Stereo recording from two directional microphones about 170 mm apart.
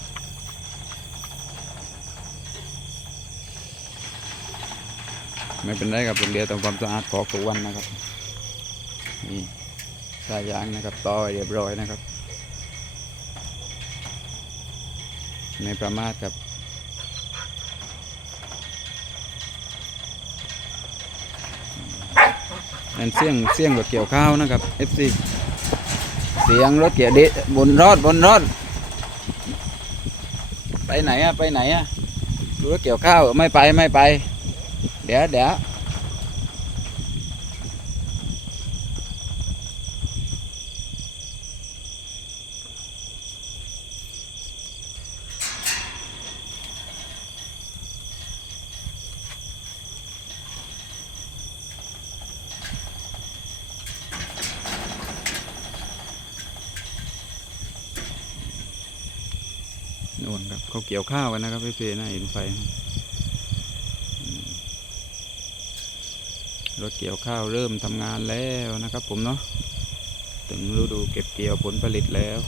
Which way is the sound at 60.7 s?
10° right (ahead or behind).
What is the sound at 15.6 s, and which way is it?
Speech, 10° left (ahead or behind).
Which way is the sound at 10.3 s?
5° right (ahead or behind).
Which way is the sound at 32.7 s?
20° right (ahead or behind).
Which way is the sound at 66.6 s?
Centre (ahead or behind).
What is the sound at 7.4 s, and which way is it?
Cricket, 25° left (ahead or behind).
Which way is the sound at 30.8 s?
15° right (ahead or behind).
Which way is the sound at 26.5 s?
10° right (ahead or behind).